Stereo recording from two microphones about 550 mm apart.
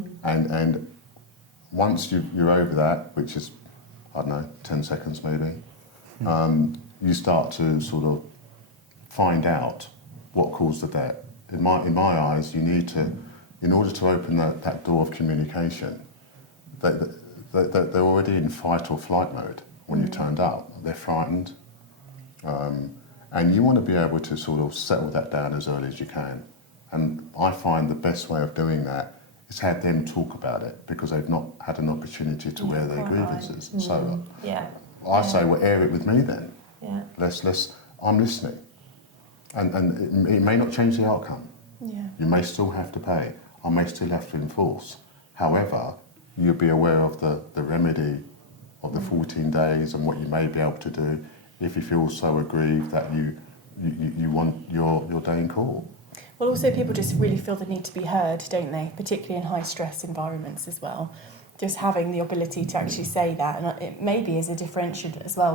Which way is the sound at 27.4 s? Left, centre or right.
Left.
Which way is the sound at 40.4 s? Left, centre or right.
Left.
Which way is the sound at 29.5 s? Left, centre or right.
Left.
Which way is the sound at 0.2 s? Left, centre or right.
Left.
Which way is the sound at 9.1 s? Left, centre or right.
Left.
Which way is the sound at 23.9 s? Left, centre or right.
Left.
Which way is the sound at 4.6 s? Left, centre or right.
Left.